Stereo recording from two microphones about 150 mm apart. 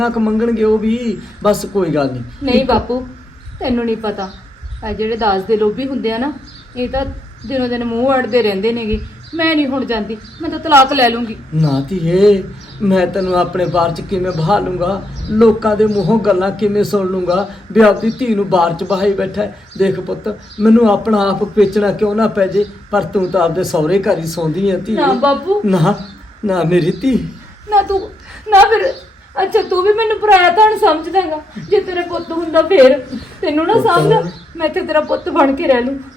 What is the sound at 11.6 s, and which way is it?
A man's voice, centre (ahead or behind).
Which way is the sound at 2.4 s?
15° right (ahead or behind).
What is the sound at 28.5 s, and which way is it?
A woman's voice, 15° right (ahead or behind).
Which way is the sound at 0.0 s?
5° right (ahead or behind).